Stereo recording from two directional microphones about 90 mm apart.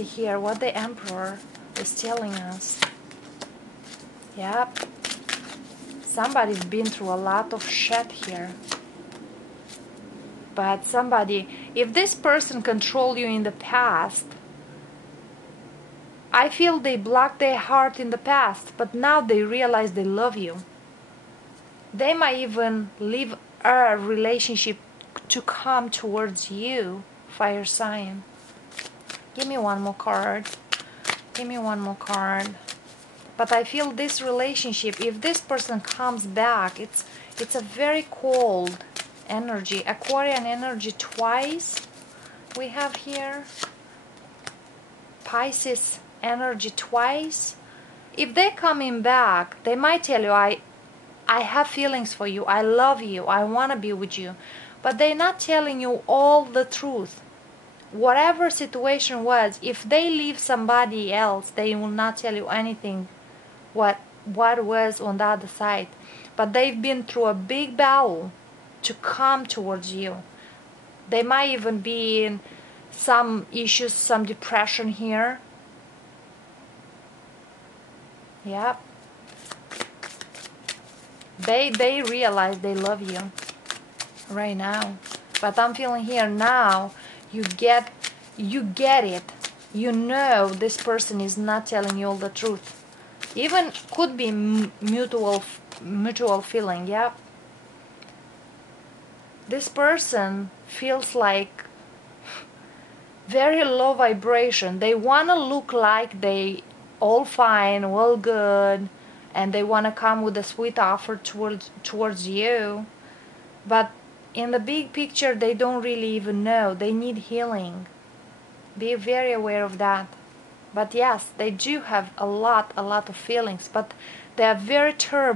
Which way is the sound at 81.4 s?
15° left (ahead or behind).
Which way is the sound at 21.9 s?
20° left (ahead or behind).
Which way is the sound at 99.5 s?
15° left (ahead or behind).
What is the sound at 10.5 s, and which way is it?
A woman's voice, 20° left (ahead or behind).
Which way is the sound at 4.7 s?
5° left (ahead or behind).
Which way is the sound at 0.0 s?
15° left (ahead or behind).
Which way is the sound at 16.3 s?
20° left (ahead or behind).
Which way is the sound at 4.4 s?
20° left (ahead or behind).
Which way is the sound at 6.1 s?
15° left (ahead or behind).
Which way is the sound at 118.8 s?
15° left (ahead or behind).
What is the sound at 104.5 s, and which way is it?
A woman's voice, 15° left (ahead or behind).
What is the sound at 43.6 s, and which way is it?
Chopping, 5° left (ahead or behind).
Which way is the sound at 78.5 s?
20° left (ahead or behind).